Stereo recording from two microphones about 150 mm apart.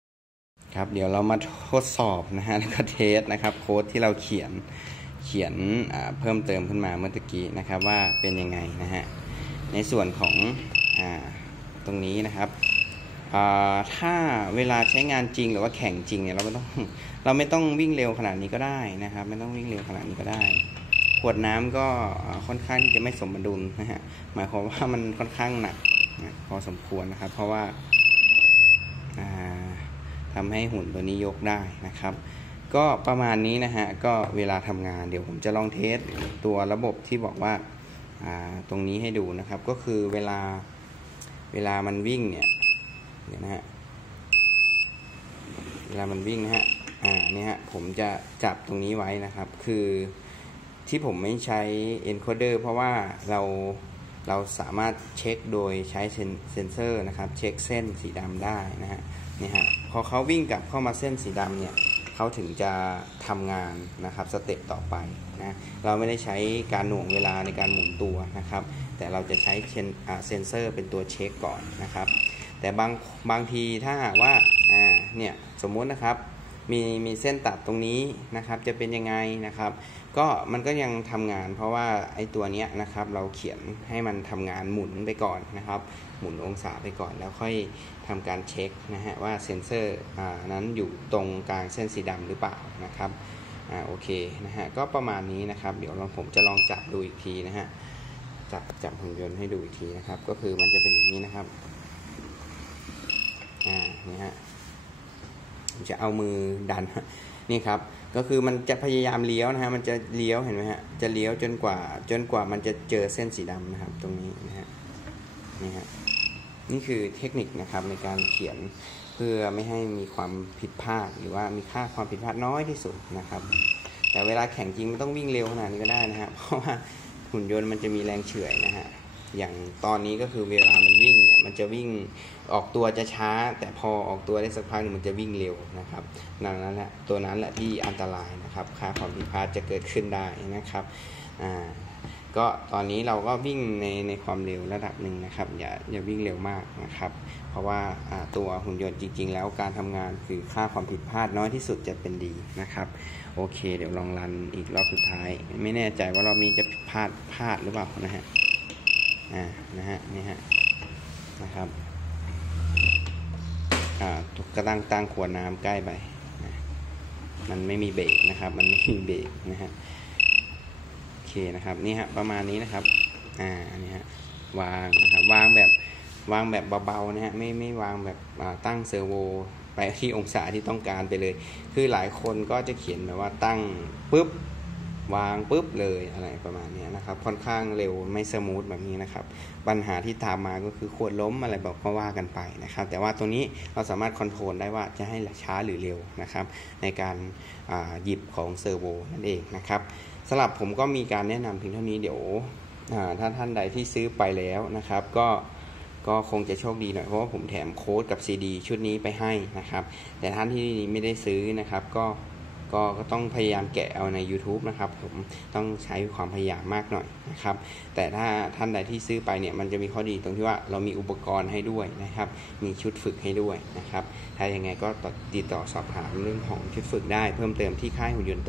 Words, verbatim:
ครับเดี๋ยวเรามาทดสอบนะฮะแล้วก็เทสนะครับโค้ดที่เราเขียนเขียนเพิ่มเติมขึ้นมาเมื่อกี้นะครับว่าเป็นยังไงนะฮะในส่วนของอ่าตรงนี้นะครับถ้าเวลาใช้งานจริงหรือว่าแข่งจริงเนี่ยเราไม่ต้องเราไม่ต้องวิ่งเร็วขนาดนี้ก็ได้นะครับไม่ต้องวิ่งเร็วขนาดนี้ก็ได้ขวดน้ำก็ค่อนข้างที่จะไม่สมดุลนะฮะหมายความว่ามันค่อนข้างหนักนะพอสมควรนะครับเพราะว่าทำให้หุ่นตัวนี้ยกได้นะครับก็ประมาณนี้นะฮะก็เวลาทำงานเดี๋ยวผมจะลองเทสตัวระบบที่บอกว่าตรงนี้ให้ดูนะครับก็คือเวลาเวลามันวิ่งเนี่ยเดี๋ยวนะฮะเวลามันวิ่งนะฮะอ่านี่ฮะผมจะจับตรงนี้ไว้นะครับคือที่ผมไม่ใช้ encoder เพราะว่าเราเราสามารถเช็คโดยใช้เซนเซอร์นะครับเช็คเส้นสีดำได้นะฮะนี่ฮะพอเขาวิ่งกลับเข้ามาเส้นสีดำเนี่ยเขาถึงจะทำงานนะครับสเต็ปต่อไปนะเราไม่ได้ใช้การหน่วงเวลาในการหมุนตัวนะครับแต่เราจะใช้เซนเซอร์เป็นตัวเช็คก่อนนะครับแต่บางบางทีถ้าหากว่าอ่าเนี่ยสมมุตินะครับมีมีเส้นตัดตรงนี้นะครับจะเป็นยังไงนะครับก็มันก็ยังทำงานเพราะว่าไอ้ตัวเนี้ยนะครับเราเขียนให้มันทำงานหมุนไปก่อนนะครับหมุนองศาไปก่อนแล้วค่อยทำการเช็คนะฮะว่าเซ็นเซอร์อ่านั้นอยู่ตรงกลางเส้นสีดำหรือเปล่านะครับอ่าโอเคนะฮะก็ประมาณนี้นะครับเดี๋ยวผมจะลองจับดูอีกทีนะฮะจับจับหุ่นยนต์ให้ดูอีกทีนะครับก็คือมันจะเป็นอย่างนี้นะครับอ่านี่ฮะผมจะเอามือดันนี่ครับก็คือมันจะพยายามเลี้ยวนะฮะมันจะเลี้ยวเห็นไหมฮะจะเลี้ยวจนกว่าจนกว่ามันจะเจอเส้นสีดำนะครับตรงนี้นะฮะนี่ฮะนี่คือเทคนิคนะครับในการเขียนเพื่อไม่ให้มีความผิดพลาดหรือว่ามีค่าความผิดพลาดน้อยที่สุดนะครับแต่เวลาแข่งจริงไม่ต้องวิ่งเร็วขนาดนี้ก็ได้นะฮะเพราะว่าหุ่นยนต์มันจะมีแรงเฉื่อยนะฮะอย่างตอนนี้ก็คือเวลามันวิ่งเนี่ยมันจะวิ่งออกตัวจะช้าแต่พอออกตัวได้สักพักนึงมันจะวิ่งเร็วนะครับดังนั้นแหละตัวนั้นแหละที่อันตรายนะครับค่าความผิดพลาดจะเกิดขึ้นได้นะครับอ่าก็ตอนนี้เราก็วิ่งในในความเร็วระดับหนึ่งนะครับอย่าอย่าวิ่งเร็วมากนะครับเพราะว่าตัวหุ่นยนต์จริงๆแล้วการทำงานคือค่าความผิดพลาดน้อยที่สุดจะเป็นดีนะครับโอเคเดี๋ยวลองรันอีกรอบสุดท้ายไม่แน่ใจว่ารอบนี้จะพลาดพลาดหรือเปล่านะฮะอ่านะฮะนี่ฮะนะครับอ่าทุกกระตั้งตั้งขวดน้ำใกล้ไปนะมันไม่มีเบรกนะครับมันไม่มีเบรกนะฮะโอเคนะครับนี่ฮะประมาณนี้นะครับอ่านี่ฮะวางนะครับวางแบบวางแบบเบาๆนะฮะไม่ไม่วางแบบตั้งเซอร์โวไปที่องศาที่ต้องการไปเลยคือหลายคนก็จะเขียนแบบว่าตั้งปุ๊บวางปุ๊บเลยอะไรประมาณนี้นะครับค่อนข้างเร็วไม่สมูทแบบนี้นะครับปัญหาที่ตามมาก็คือขวดล้มอะไรแบบก็ว่ากันไปนะครับแต่ว่าตัวนี้เราสามารถคอนโทรลได้ว่าจะให้ช้าหรือเร็วนะครับในการหยิบของเซอร์โวนั่นเองนะครับสำหรับผมก็มีการแนะนำเพียงเท่านี้เดี๋ยวถ้าท่านใดที่ซื้อไปแล้วนะครับก็ก็คงจะโชคดีหน่อยเพราะว่าผมแถมโค้ดกับ ซี ดี ชุดนี้ไปให้นะครับแต่ท่านที่ไม่ได้ซื้อนะครับก็ก็ก็ต้องพยายามแกะเอาใน YouTube นะครับผมต้องใช้ความพยายามมากหน่อยนะครับแต่ถ้าท่านใดที่ซื้อไปเนี่ยมันจะมีข้อดีตรงที่ว่าเรามีอุปกรณ์ให้ด้วยนะครับมีชุดฝึกให้ด้วยนะครับถ้ายังไงก็ติดต่อสอบถามเรื่องของชุดฝึกได้เพิ่มเติมที่ค่ายหุ่นยนต์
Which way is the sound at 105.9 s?
15° left (ahead or behind).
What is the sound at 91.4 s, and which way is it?
Speech, centre (ahead or behind).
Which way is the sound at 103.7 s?
15° left (ahead or behind).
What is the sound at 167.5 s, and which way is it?
Speech, centre (ahead or behind).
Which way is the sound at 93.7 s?
Centre (ahead or behind).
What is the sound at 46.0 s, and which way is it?
Speech, 10° left (ahead or behind).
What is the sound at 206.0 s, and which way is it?
Speech, 10° right (ahead or behind).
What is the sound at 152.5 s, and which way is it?
Speech, 10° right (ahead or behind).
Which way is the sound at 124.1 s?
5° left (ahead or behind).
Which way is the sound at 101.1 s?
10° left (ahead or behind).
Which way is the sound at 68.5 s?
5° left (ahead or behind).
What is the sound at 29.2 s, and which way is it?
A man's voice, 5° right (ahead or behind).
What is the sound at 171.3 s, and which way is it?
Speech, 5° right (ahead or behind).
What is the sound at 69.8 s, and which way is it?
Speech, 5° left (ahead or behind).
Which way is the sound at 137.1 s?
Centre (ahead or behind).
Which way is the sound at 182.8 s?
5° right (ahead or behind).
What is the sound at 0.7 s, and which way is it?
A man's voice, 5° right (ahead or behind).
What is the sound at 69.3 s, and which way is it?
Speech, 20° left (ahead or behind).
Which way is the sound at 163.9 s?
Centre (ahead or behind).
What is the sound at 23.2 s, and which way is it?
A man's voice, 5° right (ahead or behind).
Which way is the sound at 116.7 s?
10° left (ahead or behind).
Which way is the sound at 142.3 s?
Centre (ahead or behind).